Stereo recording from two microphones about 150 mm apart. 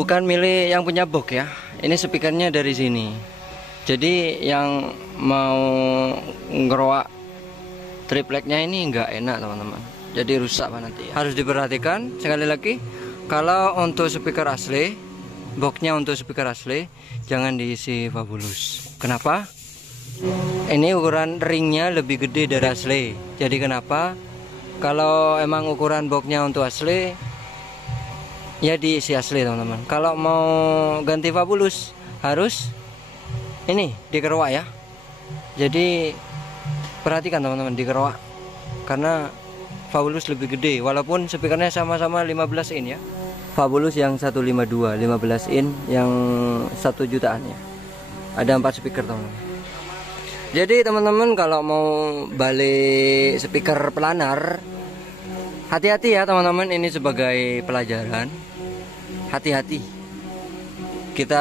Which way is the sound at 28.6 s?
5° left (ahead or behind).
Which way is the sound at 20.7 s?
5° left (ahead or behind).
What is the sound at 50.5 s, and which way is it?
A man's voice, 10° right (ahead or behind).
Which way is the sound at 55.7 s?
20° right (ahead or behind).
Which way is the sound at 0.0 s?
10° right (ahead or behind).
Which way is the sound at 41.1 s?
10° left (ahead or behind).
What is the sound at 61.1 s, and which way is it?
Speech, 5° right (ahead or behind).